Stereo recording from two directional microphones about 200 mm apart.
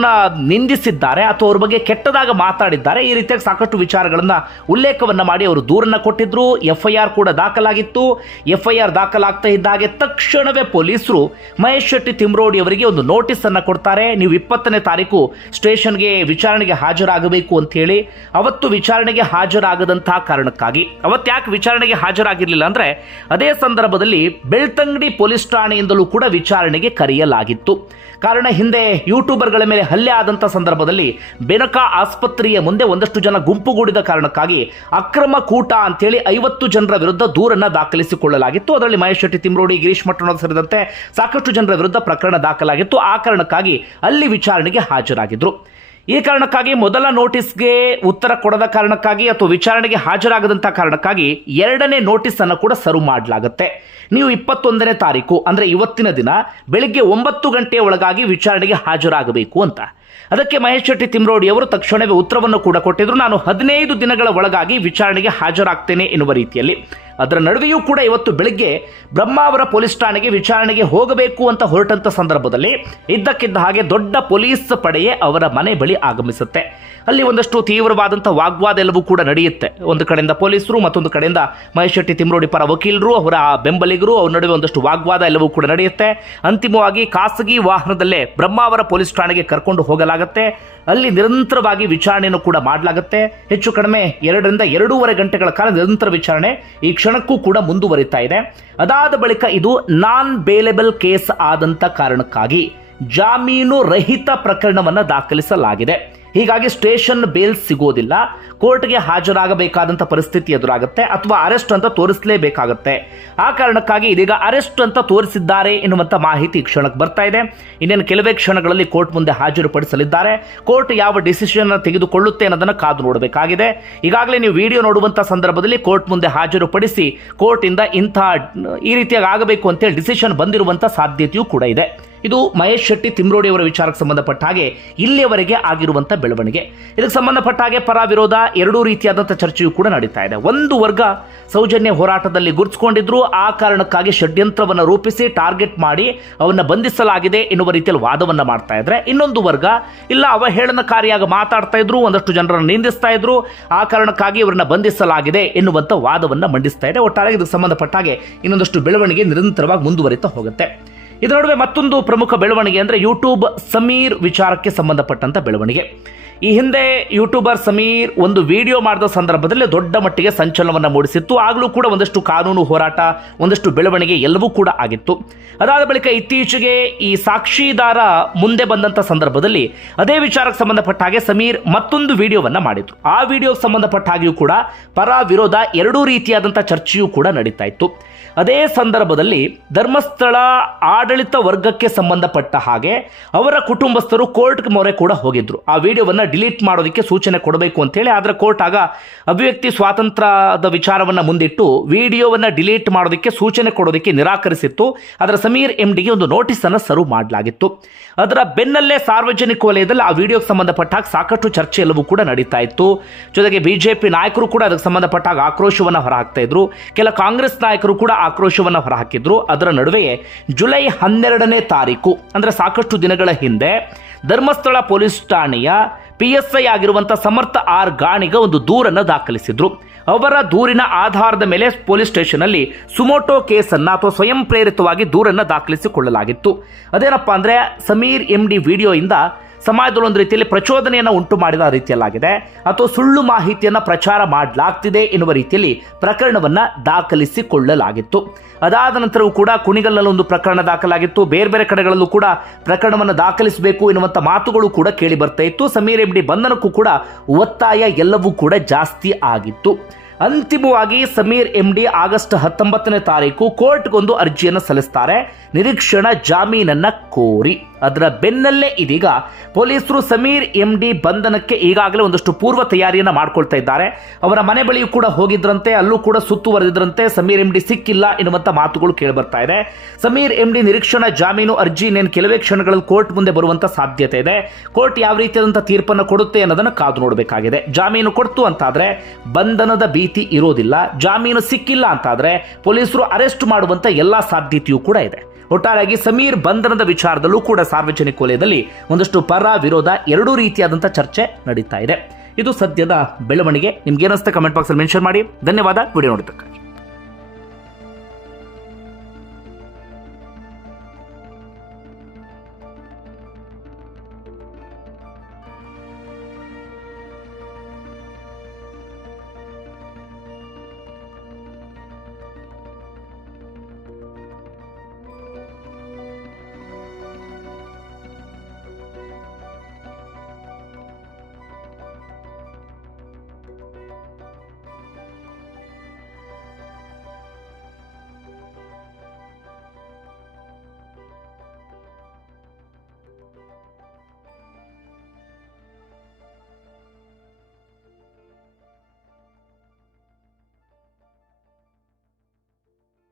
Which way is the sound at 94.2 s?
15° right (ahead or behind).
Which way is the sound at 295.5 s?
20° right (ahead or behind).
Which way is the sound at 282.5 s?
15° right (ahead or behind).